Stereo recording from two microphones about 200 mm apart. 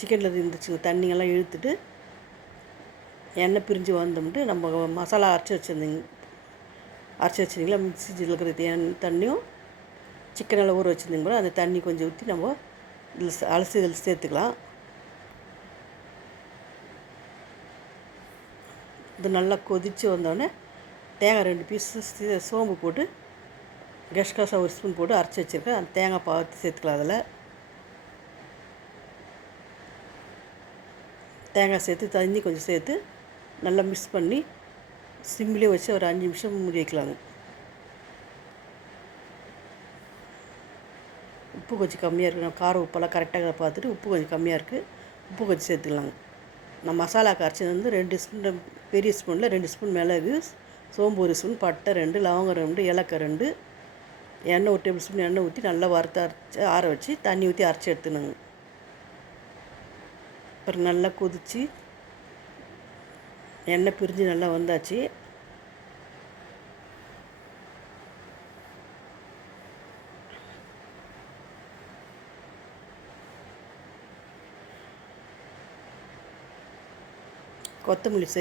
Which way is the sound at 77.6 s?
35° right (ahead or behind).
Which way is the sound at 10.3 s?
30° right (ahead or behind).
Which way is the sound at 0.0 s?
35° right (ahead or behind).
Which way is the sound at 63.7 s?
35° right (ahead or behind).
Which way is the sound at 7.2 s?
35° right (ahead or behind).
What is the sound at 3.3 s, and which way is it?
Speech, 30° right (ahead or behind).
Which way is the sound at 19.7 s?
25° right (ahead or behind).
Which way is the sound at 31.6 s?
30° right (ahead or behind).